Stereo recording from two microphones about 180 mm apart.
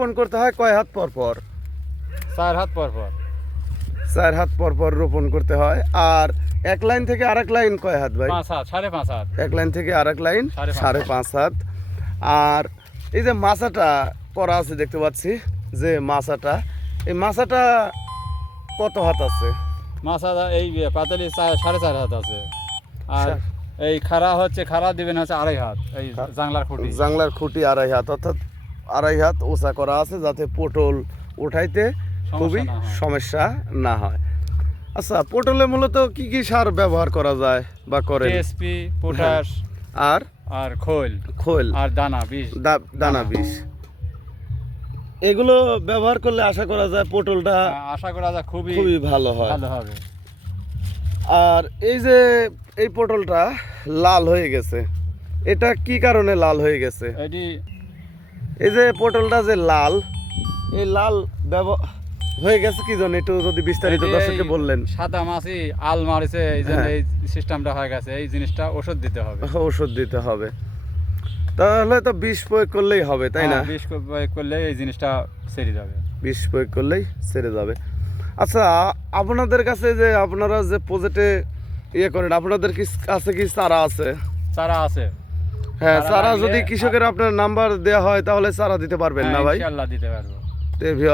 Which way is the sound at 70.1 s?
15° right (ahead or behind).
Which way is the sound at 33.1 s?
15° right (ahead or behind).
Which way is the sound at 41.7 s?
5° left (ahead or behind).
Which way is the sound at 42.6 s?
15° right (ahead or behind).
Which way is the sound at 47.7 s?
Centre (ahead or behind).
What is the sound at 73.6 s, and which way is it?
Speech, 10° left (ahead or behind).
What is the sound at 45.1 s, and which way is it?
Speech, 40° right (ahead or behind).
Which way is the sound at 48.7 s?
40° right (ahead or behind).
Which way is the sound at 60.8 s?
40° right (ahead or behind).